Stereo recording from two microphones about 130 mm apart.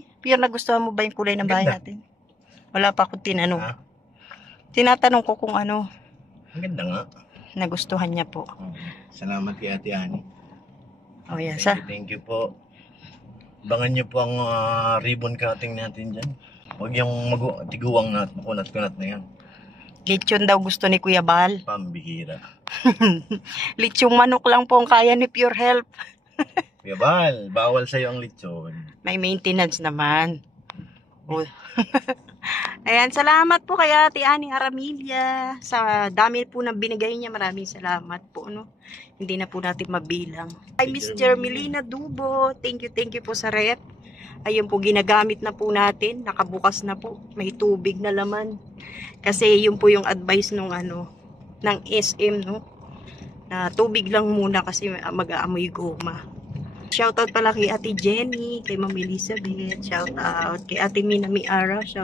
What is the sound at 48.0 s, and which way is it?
A woman's voice, 25° right (ahead or behind).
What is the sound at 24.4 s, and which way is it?
Speech, 20° right (ahead or behind).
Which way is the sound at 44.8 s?
5° right (ahead or behind).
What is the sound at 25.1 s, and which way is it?
Speech, 20° right (ahead or behind).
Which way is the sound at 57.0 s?
Centre (ahead or behind).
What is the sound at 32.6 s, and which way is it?
A woman's voice, 10° right (ahead or behind).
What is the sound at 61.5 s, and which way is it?
A woman's voice, 20° left (ahead or behind).